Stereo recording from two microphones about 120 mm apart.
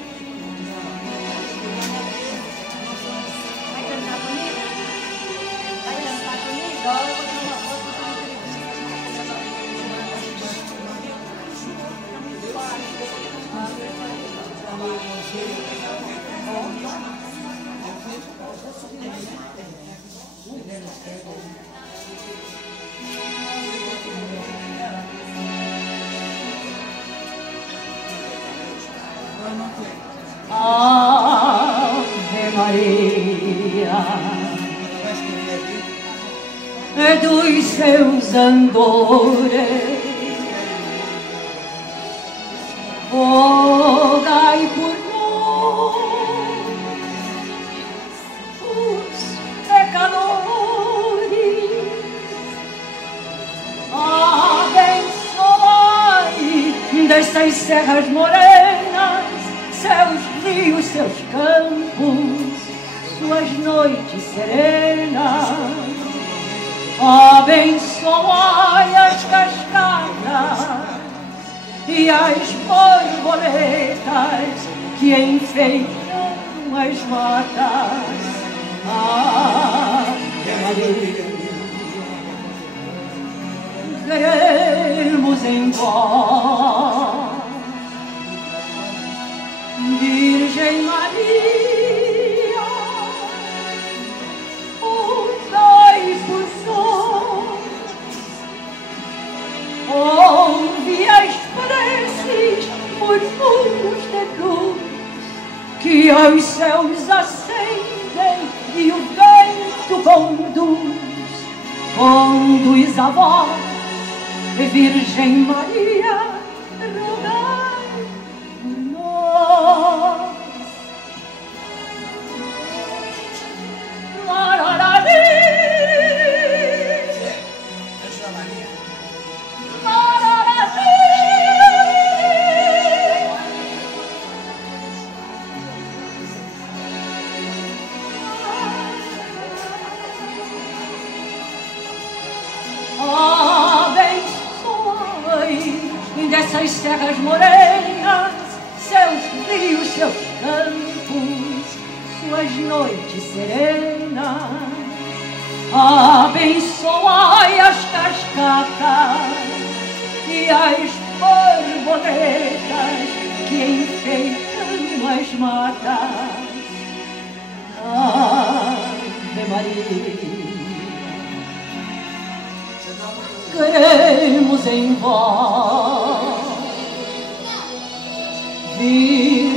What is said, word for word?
Ave Maria, dos seus andores, rogai por nós, os pecadores, abençoai destas serras morenas, seus rios, seus campos, suas noites serenas. Abençoai as cascatas e as borboletas que enfeitam as matas. Ave Maria, queremos em vós, Virgem Maria, rogai por nós, ouve as preces, murmúrios de luz que aos céus acendem e o vento conduz, conduz a vós, Virgem Maria, rogai por nós. Dessas serras morenas, seus rios, seus campos, suas noites serenas. Abençoai as cascatas e as borboletas que enfeitam as matas. Ave Maria, queremos em vós,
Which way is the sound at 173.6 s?
30° right (ahead or behind).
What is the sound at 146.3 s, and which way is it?
A woman's voice, 15° left (ahead or behind).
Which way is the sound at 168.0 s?
10° left (ahead or behind).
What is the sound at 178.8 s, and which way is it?
Music, 35° right (ahead or behind).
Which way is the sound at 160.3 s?
15° left (ahead or behind).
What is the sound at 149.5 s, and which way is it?
Music, 10° left (ahead or behind).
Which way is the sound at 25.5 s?
15° left (ahead or behind).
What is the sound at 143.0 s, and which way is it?
Opera, 15° left (ahead or behind).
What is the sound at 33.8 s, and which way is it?
Music, 15° left (ahead or behind).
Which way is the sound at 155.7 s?
15° left (ahead or behind).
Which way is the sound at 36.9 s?
15° left (ahead or behind).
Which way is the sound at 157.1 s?
15° left (ahead or behind).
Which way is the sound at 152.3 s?
15° left (ahead or behind).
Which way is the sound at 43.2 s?
15° left (ahead or behind).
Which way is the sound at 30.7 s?
15° left (ahead or behind).